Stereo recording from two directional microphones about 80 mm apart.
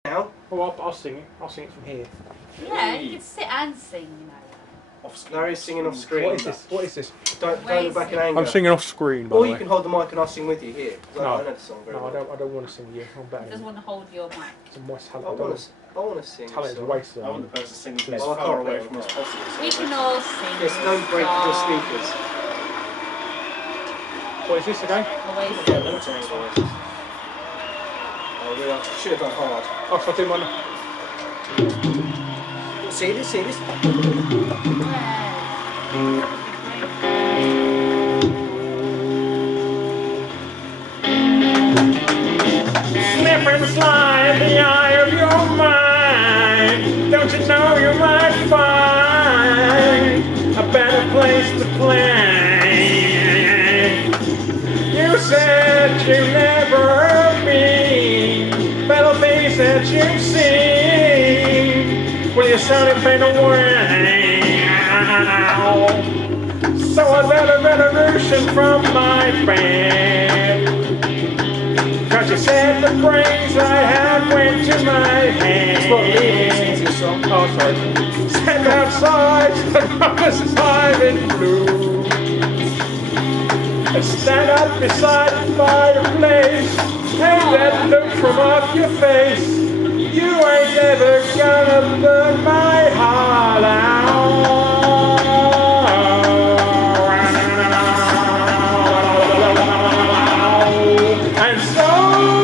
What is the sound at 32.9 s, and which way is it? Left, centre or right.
Speech, centre.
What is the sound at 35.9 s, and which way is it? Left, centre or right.
Speech, centre.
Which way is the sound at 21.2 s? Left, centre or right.
Centre.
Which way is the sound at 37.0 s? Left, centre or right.
Centre.